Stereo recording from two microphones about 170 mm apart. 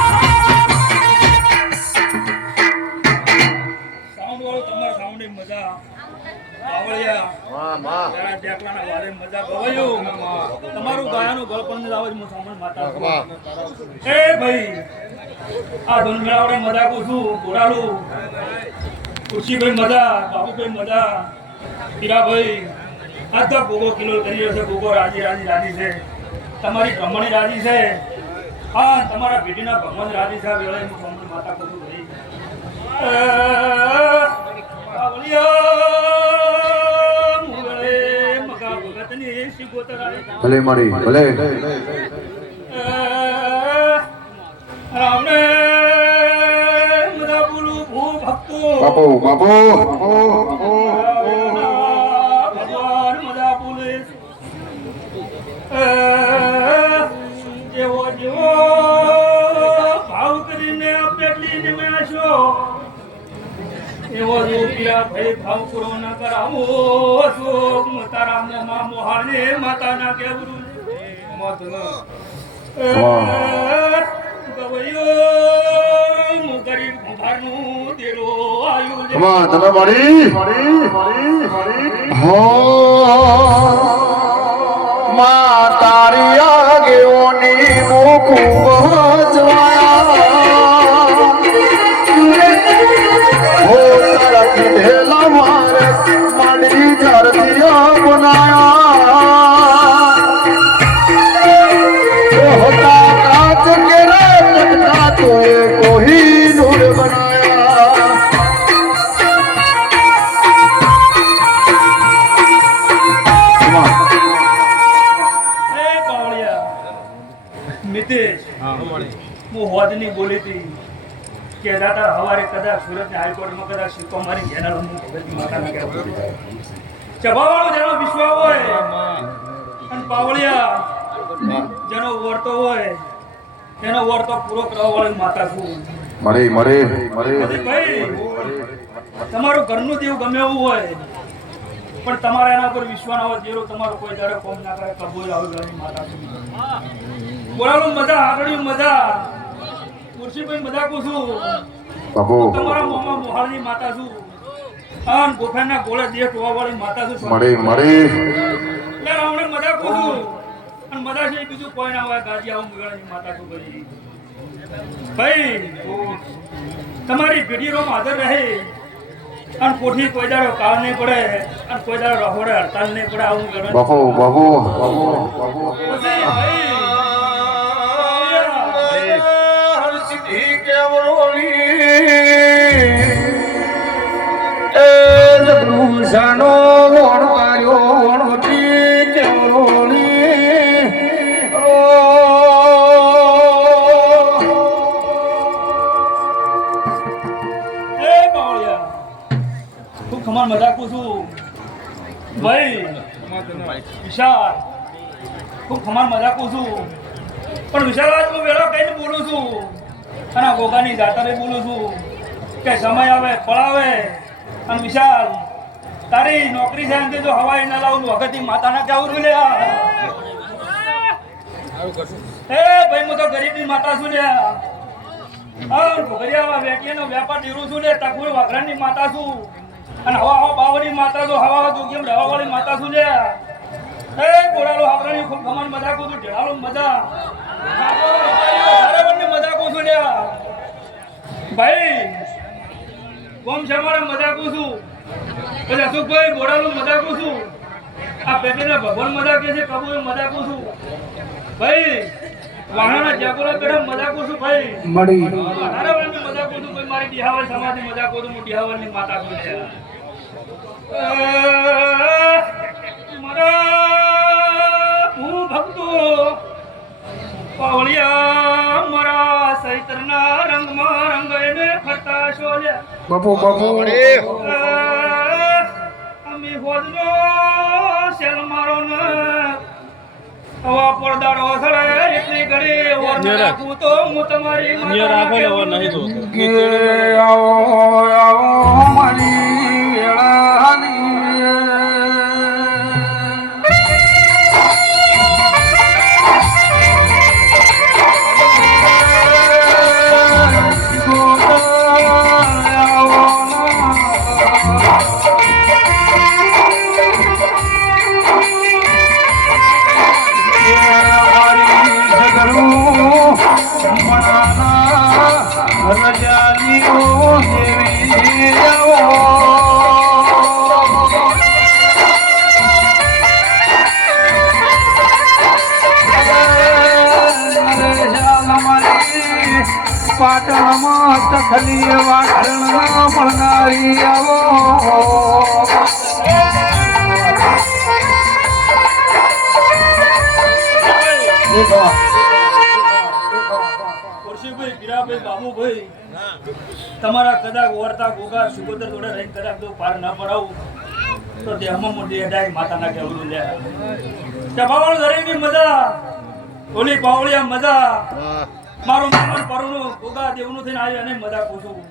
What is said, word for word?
sound વાળો તમારા sound ની મજા આવળિયા વાહ વાહ તારા દેખલાના વારે મજા ગવાયું તમારું ગાયાનું ગળપણ જ આવે હું સાંભળ માતા એ ભાઈ આ ધનમેળાવડે મજા કો છું ગોરાલું ખુશી ભાઈ મજા બાબુ ભાઈ મજા હીરા ભાઈ આધા ભોગો કિલો કરી રહ્યો છે ભોગો રાજી રાજી રાજી છે તમારી બ્રહ્મણી રાજી છે હા તમારા ભેટીના ભગવાન રાજી છે વેળે હું સાંભળ માતા કો છું ભાઈ ભલે મળી ભલે રામને મદા બોલું ભૂ ભક્તો બાપો બાપો ભગવાન મદા બોલે જેવો જેવો ભાવ કરીને પેટલી નિમેશો એવો રૂપિયા ભાઈ ભાવ પૂરો ન કરાવો શોક તારા મોમાં મોહાને માતાના કેવરું ગવયો મુ ગરીબ ભંભારનું દેરો આયુ કમા તમે મારી હો મા તારી આગેઓની મુખ ની બોલી હતી કે દાદા હવારે કદાચ સુરત ને હાઈકોર્ટમાં કદાચ સિક્કો મારી ચેનલ માતાના કહેવા ચભાવાળો જેનો વિશ્વાસ હોય અને પાવળિયા જેનો વર્તો હોય એનો વર્તો પૂરો કરવા વાળી માતા છું મરે મરે મરે ભાઈ તમારું ઘરનું દેવ ગમે એવું હોય પણ તમારા એના પર વિશ્વાસ ના હોય જેરો તમારો કોઈ દર કોમ ના કરે કબૂલ આવી માતા છું બોલાવું મજા આગળ મજા ખુરશીભાઈ મજા કો છું બાપુ તમારા મોમાં મોહાળની માતા છું આન ગોફાના ગોળે દેહ ટોવા વાળી માતા છું મરે મરે લે રાવણે મજા કો છું અને મજા છે બીજું કોઈ ના હોય ગાજી આવું મુગળાની માતા છું ભાઈ ભાઈ તમારી પેઢીરોમ હાજર રહે અને કોઠી કોઈ દાડો કાળ નહીં પડે અને કોઈ દાડો રહોડે હડતાલ નહીં પડે આવું ગણ બાપુ બાપુ બાપુ ભાઈ સાનો વણ કર્યો વણતી કેવરોની એ બાવળિયા તું ખમાર મજાક પૂછું ભાઈ વિશાલ તું ખમાર મજાક પૂછું પણ વિશાલ વાત હું વેળો કહીને બોલું છું અને ગોગાની જાતરે બોલું છું કે સમય આવે પળાવે અને વિશાલ તારી નોકરી છે એમ જો હવાઈ ના લાવું વખત માતાના કેવું લ્યા એ ભાઈ હું તો ગરીબની માતા છું લ્યા હા ઘોઘરિયામાં વેટીનો વેપાર દીરું છું ને તકુર વાઘરાની માતા છું અને હવા હવા બાવની માતા છું હવા હવા દુગીમ રહેવાવાળી માતા છું લ્યા એ ગોળાલો હાકરાની ખૂબ ખમણ મજા કું છું ઢેળાલો મજા મજા કું છું લ્યા ભાઈ કોમ છે મારે મજા કું છું એટલે અશોકભાઈ ગોળાલો મજા કું છું આ પેટીને ભગવાન મજા કે છે કબૂલ મજા કું છું ભાઈ વાહના જાગોલા પેડા મજા કું છું ભાઈ મળી તારા વળની મજા કું છું ભાઈ મારી દિહાવલ સમાધિ મજા કું છું હું દિહાવલની માતા કું છું મારા હું ભક્તો પાવળિયા મારા સૈતરના રંગમાં રંગઈને ફરતા શોલ્યા બાપુ બાપુ અમે હોદનો સેલ મારો ને હવા પડદાડો સળે એટલી ઘડી ઓર રાખું તો હું તમારી માતા રાખો લેવો નહીં તો કે આવો આવો મારી વેળાની પાટણમાં તખલી વાખણ મળનારી આવો બાબુભાઈ તમારા કદાચ ઓરતા ગોગા સુગોદર જોડે રહીને કદાચ જો પાર ના પડાવું તો દેહમાં મોટી અડાઈ માતાના કેવડું લે ચપાવાળ ધરીની મજા ઓલી પાવળિયા મજા મારું મન પરનું ગોગા દેવનું થઈને આવી અને મજા પૂછું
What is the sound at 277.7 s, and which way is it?
Music, 20° left (ahead or behind).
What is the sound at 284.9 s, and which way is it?
Speech, 35° left (ahead or behind).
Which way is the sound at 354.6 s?
10° left (ahead or behind).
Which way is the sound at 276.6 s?
25° left (ahead or behind).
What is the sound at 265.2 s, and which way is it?
Music, 25° left (ahead or behind).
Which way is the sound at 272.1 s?
20° left (ahead or behind).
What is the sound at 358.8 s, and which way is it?
A man's voice, 10° left (ahead or behind).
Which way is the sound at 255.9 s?
20° left (ahead or behind).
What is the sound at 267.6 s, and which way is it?
Speech, 20° left (ahead or behind).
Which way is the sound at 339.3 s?
20° left (ahead or behind).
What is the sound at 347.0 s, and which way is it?
A man's voice, 15° left (ahead or behind).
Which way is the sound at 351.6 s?
10° left (ahead or behind).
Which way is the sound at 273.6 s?
90° left.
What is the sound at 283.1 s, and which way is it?
Music, 30° left (ahead or behind).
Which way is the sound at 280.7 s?
25° left (ahead or behind).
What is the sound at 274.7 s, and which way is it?
Music, 20° left (ahead or behind).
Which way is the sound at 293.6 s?
30° left (ahead or behind).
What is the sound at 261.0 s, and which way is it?
Singing, 25° left (ahead or behind).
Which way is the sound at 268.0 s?
30° left (ahead or behind).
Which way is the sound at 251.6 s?
15° left (ahead or behind).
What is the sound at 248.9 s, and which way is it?
Singing, 20° left (ahead or behind).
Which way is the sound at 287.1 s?
15° left (ahead or behind).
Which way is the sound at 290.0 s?
30° left (ahead or behind).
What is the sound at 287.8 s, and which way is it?
Music, 25° left (ahead or behind).